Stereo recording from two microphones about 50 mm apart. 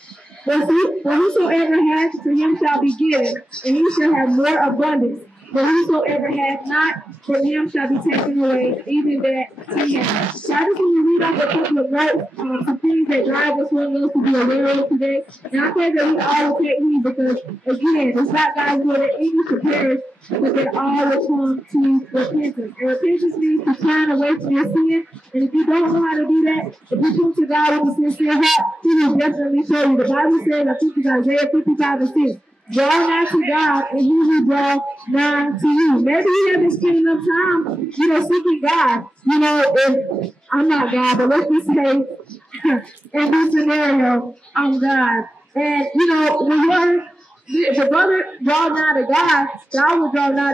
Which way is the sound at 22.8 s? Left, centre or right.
Centre.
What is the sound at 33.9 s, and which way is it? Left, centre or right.
A woman's voice, left.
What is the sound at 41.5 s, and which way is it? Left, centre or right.
A woman's voice, centre.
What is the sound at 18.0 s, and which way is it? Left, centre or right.
A woman's voice, centre.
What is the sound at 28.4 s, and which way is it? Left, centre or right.
Speech, centre.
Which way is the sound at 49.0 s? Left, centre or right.
Centre.